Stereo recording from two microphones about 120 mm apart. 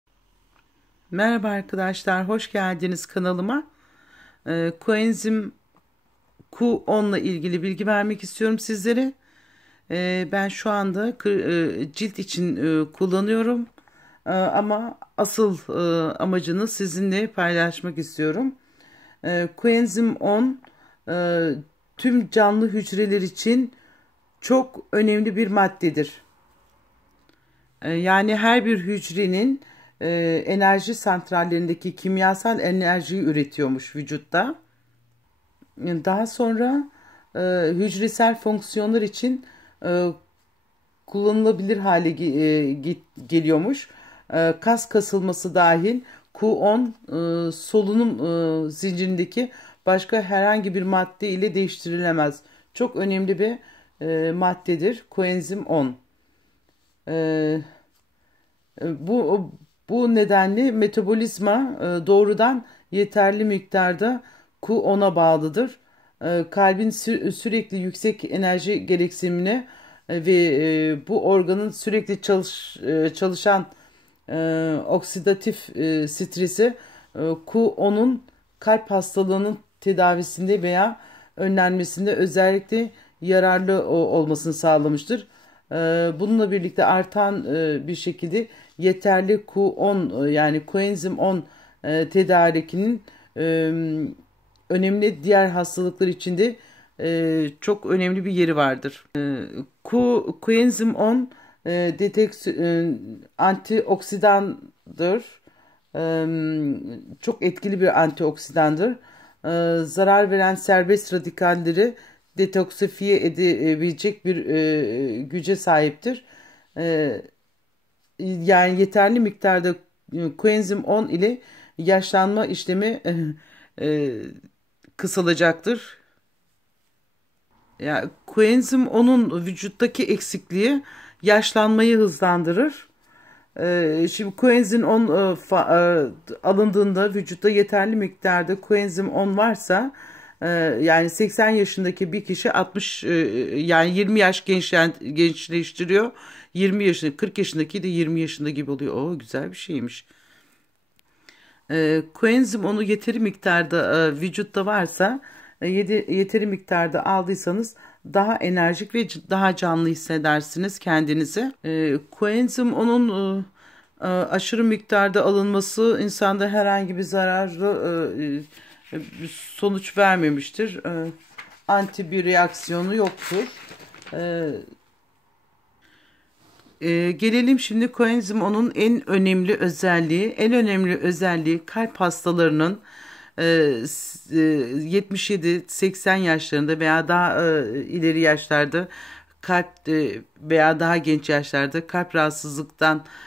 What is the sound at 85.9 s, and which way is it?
Speech, 40° left (ahead or behind).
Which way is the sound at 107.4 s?
30° left (ahead or behind).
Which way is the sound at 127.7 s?
Centre (ahead or behind).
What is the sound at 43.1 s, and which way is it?
Speech, 35° left (ahead or behind).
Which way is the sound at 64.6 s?
40° left (ahead or behind).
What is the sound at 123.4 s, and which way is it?
Speech, 10° left (ahead or behind).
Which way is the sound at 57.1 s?
35° left (ahead or behind).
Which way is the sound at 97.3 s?
15° left (ahead or behind).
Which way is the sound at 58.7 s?
40° left (ahead or behind).